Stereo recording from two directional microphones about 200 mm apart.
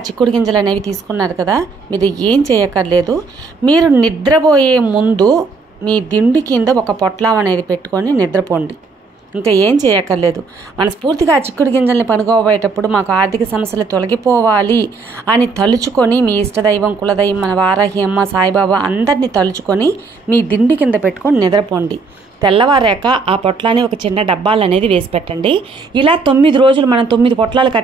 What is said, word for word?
చిక్కుడు గింజలు అనేవి తీసుకున్నారు కదా, మీరు ఏం చేయక్కర్లేదు. మీరు నిద్రపోయే ముందు మీ దిండు కింద ఒక పొట్లం అనేది పెట్టుకొని నిద్రపోండి. ఇంకా ఏం చేయక్కర్లేదు. మనస్ఫూర్తిగా ఆ చిక్కుడు గింజల్ని పనుకోబోయేటప్పుడు మాకు ఆర్థిక సమస్యలు తొలగిపోవాలి అని తలుచుకొని మీ ఇష్టదైవం, కులదైవం, మన వారాహి అమ్మ, సాయిబాబా అందరినీ తలుచుకొని మీ దిండు కింద పెట్టుకొని నిద్రపోండి. తెల్లవారాక ఆ పొట్లాన్ని ఒక చిన్న డబ్బాలు అనేది వేసి పెట్టండి. ఇలా తొమ్మిది రోజులు మనం తొమ్మిది పొట్లాలు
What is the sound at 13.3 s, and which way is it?
A woman's voice, 10° right (ahead or behind).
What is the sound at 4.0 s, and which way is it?
Speech, 5° left (ahead or behind).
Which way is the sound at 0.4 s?
20° right (ahead or behind).